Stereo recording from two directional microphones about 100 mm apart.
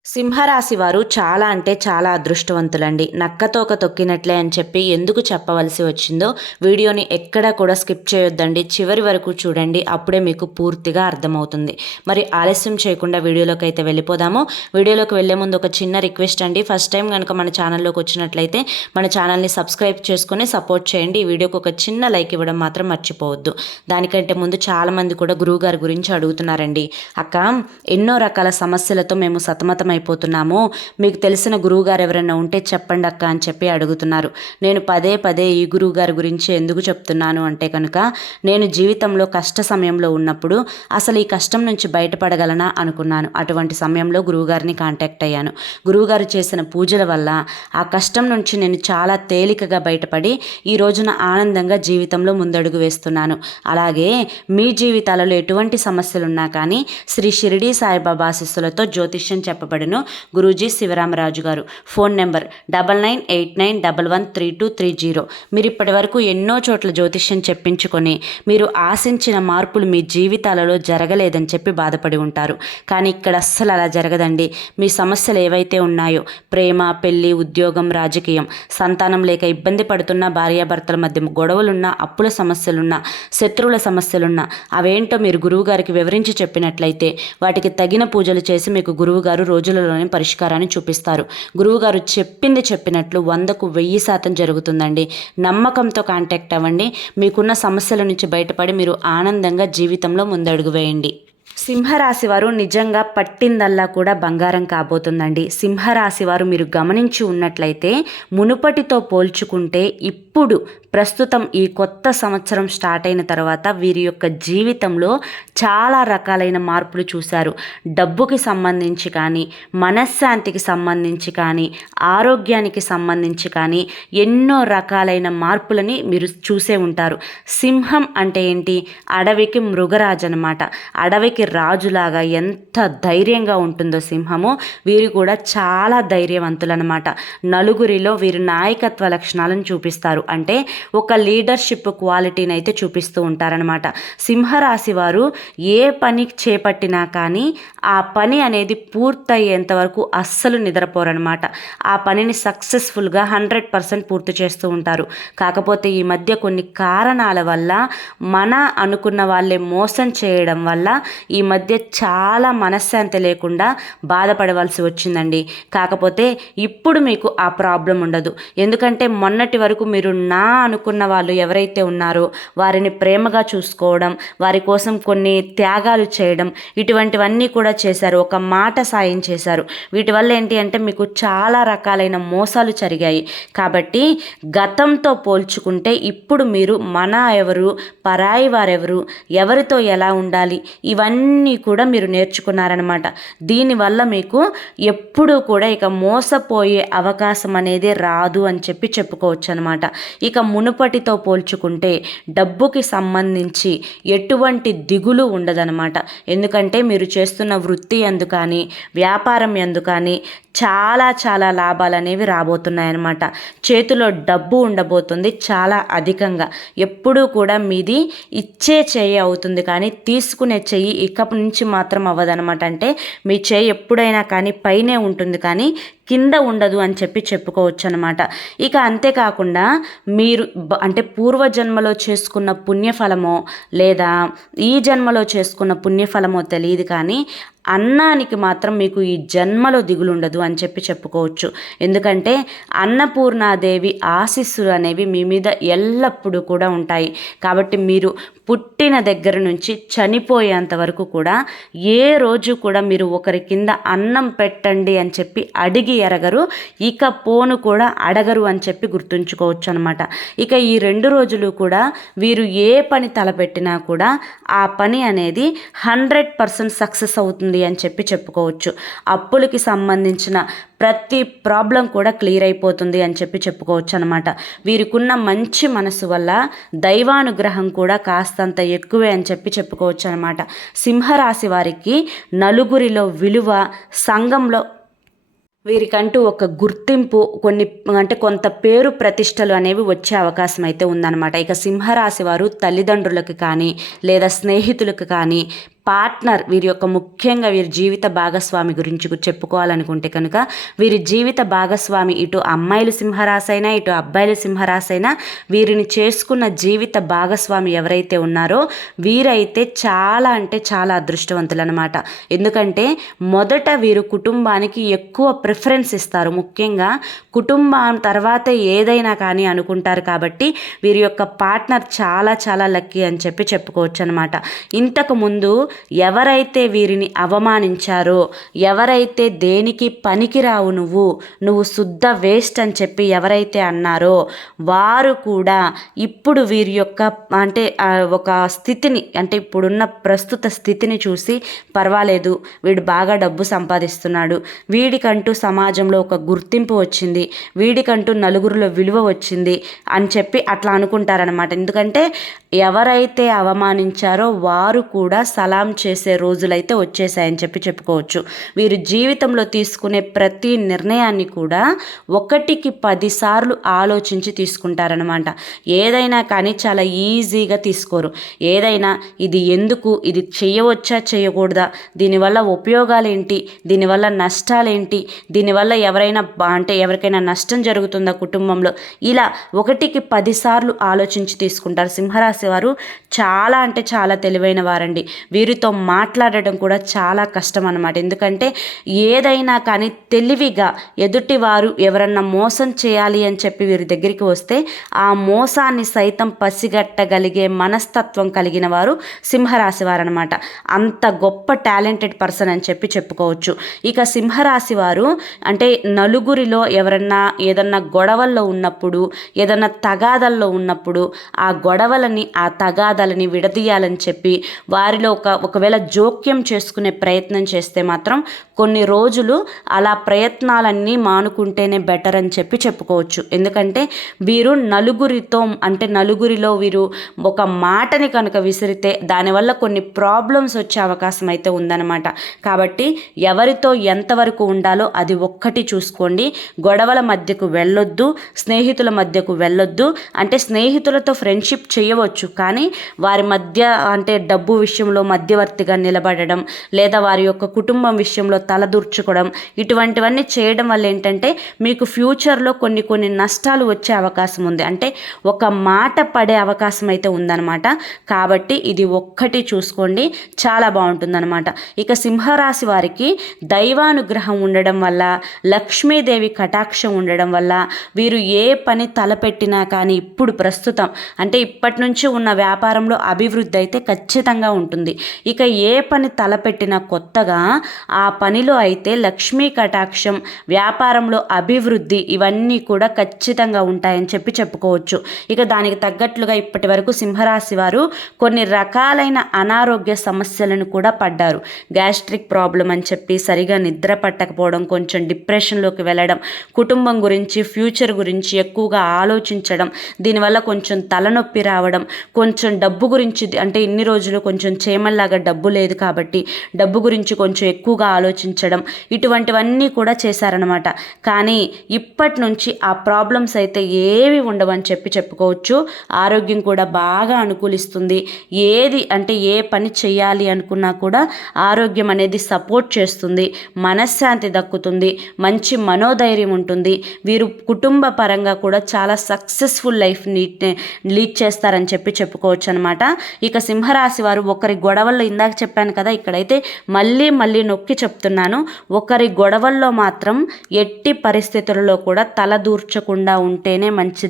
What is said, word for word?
సింహరాశి వారు చాలా అంటే చాలా అదృష్టవంతులండి. నక్కతోక తొక్కినట్లే అని చెప్పి ఎందుకు చెప్పవలసి వచ్చిందో వీడియోని ఎక్కడా కూడా స్కిప్ చేయొద్దండి. చివరి వరకు చూడండి, అప్పుడే మీకు పూర్తిగా అర్థమవుతుంది. మరి ఆలస్యం చేయకుండా వీడియోలోకి అయితే వెళ్ళిపోదాము. వీడియోలోకి వెళ్ళే ముందు ఒక చిన్న రిక్వెస్ట్ అండి. ఫస్ట్ టైం కనుక మన ఛానల్లోకి వచ్చినట్లయితే మన ఛానల్ని సబ్స్క్రైబ్ చేసుకుని సపోర్ట్ చేయండి. ఈ వీడియోకి ఒక చిన్న లైక్ ఇవ్వడం మాత్రం మర్చిపోవద్దు. దానికంటే ముందు చాలామంది కూడా గురువుగారి గురించి అడుగుతున్నారండి. అక్క, ఎన్నో రకాల సమస్యలతో మేము సతమతం అయిపోతున్నాము, మీకు తెలిసిన గురువుగారు ఎవరైనా ఉంటే చెప్పండి అక్క అని చెప్పి అడుగుతున్నారు. నేను పదే పదే ఈ గురువుగారి గురించి ఎందుకు చెప్తున్నాను అంటే కనుక, నేను జీవితంలో కష్ట సమయంలో ఉన్నప్పుడు అసలు ఈ కష్టం నుంచి బయటపడగలనా అనుకున్నాను. అటువంటి సమయంలో గురువుగారిని కాంటాక్ట్ అయ్యాను. గురువుగారు చేసిన పూజల వల్ల ఆ కష్టం నుంచి నేను చాలా తేలికగా బయటపడి ఈ రోజున ఆనందంగా జీవితంలో ముందడుగు వేస్తున్నాను. అలాగే మీ జీవితాలలో ఎటువంటి సమస్యలు ఉన్నా కానీ శ్రీ షిరిడి సాయిబాబా ఆశీస్సులతో జ్యోతిష్యం చెప్పబడి గురూజీ శివరామరాజు గారు. Phone number double nine eight nine double one three two three zero. మీరు ఇప్పటి వరకు ఎన్నో చోట్ల జ్యోతిష్యం చెప్పించుకొని మీరు ఆశించిన మార్పులు మీ జీవితాలలో జరగలేదని చెప్పి బాధపడి ఉంటారు. కానీ ఇక్కడ అస్సలు అలా జరగదండి. మీ సమస్యలు ఏవైతే ఉన్నాయో, ప్రేమ, పెళ్లి, ఉద్యోగం, రాజకీయం, సంతానం లేక ఇబ్బంది పడుతున్న భార్యాభర్తల మధ్య గొడవలున్నా, అప్పుల సమస్యలున్నా, శత్రువుల సమస్యలున్నా, అవేంటో మీరు గురువుగారికి వివరించి చెప్పినట్లయితే వాటికి తగిన పూజలు చేసి మీకు గురువుగారు రోజులలోనే పరిష్కారాన్ని చూపిస్తారు. గురువుగారు చెప్పింది చెప్పినట్లు వందకు వెయ్యి శాతం జరుగుతుందండి. నమ్మకంతో కాంటాక్ట్ అవ్వండి. మీకున్న సమస్యల నుంచి బయటపడి మీరు ఆనందంగా జీవితంలో ముందడుగు వేయండి. సింహరాశి వారు నిజంగా పట్టిందల్లా కూడా బంగారం కాబోతుందండి. సింహరాశి వారు మీరు గమనించి ఉన్నట్లయితే మునుపటితో పోల్చుకుంటే ఇప్పుడు ప్రస్తుతం ఈ కొత్త సంవత్సరం స్టార్ట్ అయిన తర్వాత వీరి యొక్క జీవితంలో చాలా రకాలైన మార్పులు చూశారు. డబ్బుకి సంబంధించి కానీ, మనశ్శాంతికి సంబంధించి కానీ, ఆరోగ్యానికి సంబంధించి కానీ ఎన్నో రకాలైన మార్పులని మీరు చూసే ఉంటారు. సింహం అంటే ఏంటి? అడవికి మృగరాజు అన్నమాట. అడవికి రాజులాగా ఎంత ధైర్యంగా ఉంటుందో సింహము, వీరు కూడా చాలా ధైర్యవంతులు అన్నమాట. నలుగురిలో వీరు నాయకత్వ లక్షణాలను చూపిస్తారు. అంటే ఒక లీడర్షిప్ క్వాలిటీని అయితే చూపిస్తూ ఉంటారనమాట. సింహరాశి వారు ఏ పని చేపట్టినా కానీ ఆ పని అనేది పూర్తయ్యేంత వరకు అస్సలు నిద్రపోరనమాట. ఆ పనిని సక్సెస్ఫుల్గా హండ్రెడ్ పర్సెంట్ పూర్తి చేస్తూ ఉంటారు. కాకపోతే ఈ మధ్య కొన్ని కారణాల వల్ల, మన అనుకున్న వాళ్ళే మోసం చేయడం వల్ల ఈ మధ్య చాలా మనశ్శాంతి లేకుండా బాధపడవలసి వచ్చిందండి. కాకపోతే ఇప్పుడు మీకు ఆ ప్రాబ్లం ఉండదు. ఎందుకంటే మొన్నటి వరకు మీరు నా అనుకున్న వాళ్ళు ఎవరైతే ఉన్నారో వారిని ప్రేమగా చూసుకోవడం, వారి కోసం కొన్ని త్యాగాలు చేయడం, ఇటువంటివన్నీ కూడా చేశారు. ఒక మాట సాయం చేశారు. వీటి వల్ల ఏంటి అంటే మీకు చాలా రకాలైన మోసాలు జరిగాయి. కాబట్టి గతంతో పోల్చుకుంటే ఇప్పుడు మీరు మన ఎవరు, పరాయి వారెవరు, ఎవరితో ఎలా ఉండాలి, ఇవన్నీ కూడా మీరు నేర్చుకున్నారనమాట. దీనివల్ల మీకు ఎప్పుడూ కూడా ఇక మోసపోయే అవకాశం అనేది రాదు అని చెప్పి చెప్పుకోవచ్చు అనమాట. ఇక మునుపటితో పోల్చుకుంటే డబ్బుకి సంబంధించి ఎటువంటి దిగులు ఉండదనమాట. ఎందుకంటే మీరు చేస్తున్న వృత్తి యందు కానీ, వ్యాపారం యందు కానీ చాలా చాలా లాభాలు అనేవి రాబోతున్నాయన్నమాట. చేతిలో డబ్బు ఉండబోతుంది చాలా అధికంగా. ఎప్పుడూ కూడా మీది ఇచ్చే చెయ్యి అవుతుంది కానీ తీసుకునే చెయ్యి ఇక నుంచి మాత్రం అవ్వదనమాట. అంటే మీ చెయ్యి ఎప్పుడైనా కానీ పైనే ఉంటుంది కానీ కింద ఉండదు అని చెప్పి చెప్పుకోవచ్చు అనమాట. ఇక అంతేకాకుండా మీరు అంటే పూర్వజన్మలో చేసుకున్న పుణ్యఫలమో లేదా ఈ జన్మలో చేసుకున్న పుణ్యఫలమో తెలియదు కానీ అన్నానికి మాత్రం మీకు ఈ జన్మలో దిగులు ఉండదు అని చెప్పి చెప్పుకోవచ్చు. ఎందుకంటే అన్నపూర్ణాదేవి ఆశీస్సులు అనేవి మీ మీద ఎల్లప్పుడూ కూడా ఉంటాయి. కాబట్టి మీరు పుట్టిన దగ్గర నుంచి చనిపోయేంత వరకు కూడా ఏ రోజు కూడా మీరు ఒకరి కింద అన్నం పెట్టండి అని చెప్పి అడిగి ఎరగరు, ఇక పోను కూడా అడగరు అని చెప్పి గుర్తుంచుకోవచ్చు అనమాట. ఇక ఈ రెండు రోజులు కూడా వీరు ఏ పని తలపెట్టినా కూడా ఆ పని అనేది హండ్రెడ్ పర్సెంట్ సక్సెస్ అవుతుంది అని చెప్పి చెప్పుకోవచ్చు. అప్పులకి సంబంధించిన ప్రతి ప్రాబ్లం కూడా క్లియర్ అయిపోతుంది అని చెప్పి చెప్పుకోవచ్చు అనమాట. వీరికున్న మంచి మనసు వల్ల దైవానుగ్రహం కూడా కాస్తంత ఎక్కువే అని చెప్పి చెప్పుకోవచ్చు అనమాట. సింహరాశి వారికి నలుగురిలో విలువ, సంఘంలో వీరికంటూ ఒక గుర్తింపు, కొన్ని అంటే కొంత పేరు ప్రతిష్టలు అనేవి వచ్చే అవకాశం అయితే ఉందన్నమాట. ఇక సింహరాశి వారు తల్లిదండ్రులకు కానీ లేదా స్నేహితులకు కానీ పార్ట్నర్, వీరి యొక్క ముఖ్యంగా వీరి జీవిత భాగస్వామి గురించి చెప్పుకోవాలనుకుంటే కనుక వీరి జీవిత భాగస్వామి ఇటు అమ్మాయిలు సింహరాశి అయినా ఇటు అబ్బాయిలు సింహరాశి అయినా వీరిని చేసుకున్న జీవిత భాగస్వామి ఎవరైతే ఉన్నారో వీరైతే చాలా అంటే చాలా అదృష్టవంతులు అనమాట. ఎందుకంటే మొదట వీరు కుటుంబానికి ఎక్కువ ప్రిఫరెన్స్ ఇస్తారు, ముఖ్యంగా కుటుంబం తర్వాత ఏదైనా కానీ అనుకుంటారు. కాబట్టి వీరి యొక్క పార్ట్నర్ చాలా చాలా లక్కీ అని చెప్పి చెప్పుకోవచ్చు అనమాట. ఇంతకు ముందు ఎవరైతే వీరిని అవమానించారో, ఎవరైతే దేనికి పనికిరావు నువ్వు నువ్వు శుద్ధ వేస్ట్ అని చెప్పి ఎవరైతే అన్నారో వారు కూడా ఇప్పుడు వీరి యొక్క అంటే ఒక స్థితిని, అంటే ఇప్పుడున్న ప్రస్తుత స్థితిని చూసి పర్వాలేదు వీడు బాగా డబ్బు సంపాదిస్తున్నాడు, వీడికంటూ సమాజంలో ఒక గుర్తింపు వచ్చింది, వీడికంటూ నలుగురిలో విలువ వచ్చింది అని చెప్పి అట్లా అనుకుంటారనమాట. ఎందుకంటే ఎవరైతే అవమానించారో వారు కూడా సలాం చేసే రోజులైతే వచ్చేసాయని చెప్పి చెప్పుకోవచ్చు. వీరు జీవితంలో తీసుకునే ప్రతి నిర్ణయాన్ని కూడా ఒకటికి పదిసార్లు ఆలోచించి తీసుకుంటారనమాట. ఏదైనా కానీ చాలా ఈజీగా తీసుకోరు. ఏదైనా ఇది ఎందుకు, ఇది చేయవచ్చా చేయకూడదా, దీనివల్ల ఉపయోగాలేంటి, దీనివల్ల నష్టాలేంటి, దీనివల్ల ఎవరైనా అంటే ఎవరికైనా నష్టం జరుగుతుందా కుటుంబంలో, ఇలా ఒకటికి పదిసార్లు ఆలోచించి తీసుకుంటారు. సింహరాశి వారు చాలా అంటే చాలా తెలివైన వారండి. వీరితో మాట్లాడటం కూడా చాలా కష్టం అన్నమాట. ఎందుకంటే ఏదైనా కానీ తెలివిగా ఎదుటివారు ఎవరన్నా మోసం చేయాలి అని చెప్పి వీరి దగ్గరికి వస్తే ఆ మోసాన్ని సైతం పసిగట్టగలిగే మనస్తత్వం కలిగిన వారు సింహరాశి వారు అనమాట. అంత గొప్ప టాలెంటెడ్ పర్సన్ అని చెప్పి చెప్పుకోవచ్చు. ఇక సింహరాశి వారు అంటే నలుగురిలో ఎవరన్నా ఏదన్నా గొడవల్లో ఉన్నప్పుడు, ఏదన్నా తగాదల్లో ఉన్నప్పుడు ఆ గొడవలని ఆ తగాదాలని విడదీయాలని చెప్పి వారిలో ఒక ఒకవేళ జోక్యం చేసుకునే ప్రయత్నం చేస్తే మాత్రం కొన్ని రోజులు అలా ప్రయత్నాలన్నీ మానుకుంటేనే బెటర్ అని చెప్పి చెప్పుకోవచ్చు. ఎందుకంటే వీరు నలుగురితో అంటే నలుగురిలో వీరు ఒక మాటని కనుక విసిరితే దానివల్ల కొన్ని ప్రాబ్లమ్స్ వచ్చే అవకాశం అయితే ఉందన్నమాట. కాబట్టి ఎవరితో ఎంతవరకు ఉండాలో అది ఒక్కటి చూసుకోండి. గొడవల మధ్యకు వెళ్ళొద్దు, స్నేహితుల మధ్యకు వెళ్ళొద్దు. అంటే స్నేహితులతో ఫ్రెండ్షిప్ చేయవచ్చు, కానీ వారి మధ్య అంటే డబ్బు విషయంలో మధ్యవర్తిగా నిలబడడం లేదా వారి యొక్క కుటుంబం విషయంలో తలదూర్చుకోవడం ఇటువంటివన్నీ చేయడం వల్ల ఏంటంటే మీకు ఫ్యూచర్లో కొన్ని కొన్ని నష్టాలు వచ్చే అవకాశం ఉంది. అంటే ఒక మాట పడే అవకాశం అయితే ఉందన్నమాట. కాబట్టి ఇది ఒక్కటి చూసుకోండి, చాలా బాగుంటుందన్నమాట. ఇక సింహరాశి వారికి దైవానుగ్రహం ఉండడం వల్ల, లక్ష్మీదేవి కటాక్షం ఉండడం వల్ల వీరు ఏ పని తలపెట్టినా కానీ ఇప్పుడు ప్రస్తుతం అంటే ఇప్పటి నుంచి ఉన్న వ్యాపారంలో అభివృద్ధి అయితే ఖచ్చితంగా ఉంటుంది. ఇక ఏ పని తలపెట్టినా కొత్తగా ఆ పనిలో అయితే లక్ష్మీ కటాక్షం, వ్యాపారంలో అభివృద్ధి ఇవన్నీ కూడా ఖచ్చితంగా ఉంటాయని చెప్పి చెప్పుకోవచ్చు. ఇక దానికి తగ్గట్లుగా ఇప్పటి వరకు సింహరాశి వారు కొన్ని రకాలైన అనారోగ్య సమస్యలను కూడా పడ్డారు. గ్యాస్ట్రిక్ ప్రాబ్లం అని చెప్పి, సరిగా నిద్ర పట్టకపోవడం, కొంచెం డిప్రెషన్లోకి వెళ్ళడం, కుటుంబం గురించి ఫ్యూచర్ గురించి ఎక్కువగా ఆలోచించడం, దీనివల్ల కొంచెం తలనొప్పి రావడం, కొంచెం డబ్బు గురించి అంటే ఇన్ని రోజులు కొంచెం చేమల్లాగా డబ్బు లేదు కాబట్టి డబ్బు గురించి కొంచెం ఎక్కువగా ఆలోచించడం, ఇటువంటివన్నీ కూడా చేశారనమాట. కానీ ఇప్పటి నుంచి ఆ ప్రాబ్లమ్స్ అయితే ఏవి ఉండవని చెప్పి చెప్పుకోవచ్చు. ఆరోగ్యం కూడా బాగా అనుకూలిస్తుంది. ఏది అంటే ఏ పని చేయాలి అనుకున్నా కూడా ఆరోగ్యం అనేది సపోర్ట్ చేస్తుంది, మనశ్శాంతి దక్కుతుంది, మంచి మనోధైర్యం ఉంటుంది. వీరు కుటుంబ పరంగా కూడా చాలా సక్సెస్ఫుల్ లైఫ్ లీడ్ చేస్తారని చెప్పి చెప్పుకోవచ్చు అనమాట. ఇక సింహరాశి వారు ఒకరి గొడవల్లో, ఇందాక చెప్పాను కదా, ఇక్కడైతే మళ్ళీ మళ్ళీ నొక్కి చెప్తున్నాను, ఒకరి గొడవల్లో మాత్రం ఎట్టి పరిస్థితులలో కూడా తలదూర్చకుండా ఉంటేనే మంచిది.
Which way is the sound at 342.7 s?
15° right (ahead or behind).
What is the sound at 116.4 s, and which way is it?
Speech, 10° left (ahead or behind).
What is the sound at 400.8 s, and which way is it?
A woman's voice, 15° left (ahead or behind).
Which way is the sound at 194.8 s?
20° right (ahead or behind).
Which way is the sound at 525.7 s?
20° right (ahead or behind).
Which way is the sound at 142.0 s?
25° right (ahead or behind).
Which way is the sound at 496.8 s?
10° right (ahead or behind).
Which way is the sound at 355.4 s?
15° right (ahead or behind).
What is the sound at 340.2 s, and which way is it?
Speech, 25° right (ahead or behind).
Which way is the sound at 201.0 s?
30° right (ahead or behind).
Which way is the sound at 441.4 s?
30° right (ahead or behind).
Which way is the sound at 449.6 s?
10° right (ahead or behind).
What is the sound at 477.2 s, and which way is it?
A woman's voice, 20° right (ahead or behind).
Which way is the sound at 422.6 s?
35° right (ahead or behind).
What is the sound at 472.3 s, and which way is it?
Speech, 25° right (ahead or behind).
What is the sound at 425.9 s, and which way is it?
A woman's voice, 25° right (ahead or behind).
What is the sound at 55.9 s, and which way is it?
Speech, 25° right (ahead or behind).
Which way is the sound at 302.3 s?
5° right (ahead or behind).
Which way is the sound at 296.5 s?
25° right (ahead or behind).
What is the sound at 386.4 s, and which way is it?
A woman's voice, 20° right (ahead or behind).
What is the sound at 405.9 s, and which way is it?
A woman's voice, 20° right (ahead or behind).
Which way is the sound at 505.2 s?
30° right (ahead or behind).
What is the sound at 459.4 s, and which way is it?
A woman's voice, 10° right (ahead or behind).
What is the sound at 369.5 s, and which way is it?
Speech, 30° right (ahead or behind).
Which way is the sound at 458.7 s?
35° right (ahead or behind).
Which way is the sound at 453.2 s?
30° right (ahead or behind).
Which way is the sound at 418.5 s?
30° right (ahead or behind).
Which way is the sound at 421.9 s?
45° right (ahead or behind).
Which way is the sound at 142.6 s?
30° right (ahead or behind).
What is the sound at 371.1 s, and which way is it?
A woman's voice, 20° right (ahead or behind).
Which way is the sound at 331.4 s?
15° right (ahead or behind).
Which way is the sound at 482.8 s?
15° right (ahead or behind).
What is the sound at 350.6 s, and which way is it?
Speech, 15° right (ahead or behind).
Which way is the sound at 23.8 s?
40° right (ahead or behind).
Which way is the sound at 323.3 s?
30° right (ahead or behind).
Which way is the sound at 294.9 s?
15° right (ahead or behind).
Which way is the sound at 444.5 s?
30° right (ahead or behind).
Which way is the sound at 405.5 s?
10° right (ahead or behind).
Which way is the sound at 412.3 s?
20° right (ahead or behind).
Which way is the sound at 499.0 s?
20° right (ahead or behind).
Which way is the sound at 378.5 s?
10° right (ahead or behind).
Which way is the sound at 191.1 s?
15° right (ahead or behind).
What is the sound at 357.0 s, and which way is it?
A woman's voice, 25° right (ahead or behind).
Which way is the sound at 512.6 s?
30° right (ahead or behind).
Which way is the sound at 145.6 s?
10° right (ahead or behind).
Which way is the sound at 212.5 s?
30° right (ahead or behind).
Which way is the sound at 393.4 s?
30° right (ahead or behind).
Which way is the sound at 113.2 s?
25° right (ahead or behind).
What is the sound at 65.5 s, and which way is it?
A woman's voice, 45° right (ahead or behind).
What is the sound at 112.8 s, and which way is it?
Speech, 15° right (ahead or behind).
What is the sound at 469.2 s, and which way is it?
A woman's voice, 55° right (ahead or behind).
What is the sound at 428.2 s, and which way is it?
Speech, 10° right (ahead or behind).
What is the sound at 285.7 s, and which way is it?
A woman's voice, 25° right (ahead or behind).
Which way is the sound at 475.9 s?
35° right (ahead or behind).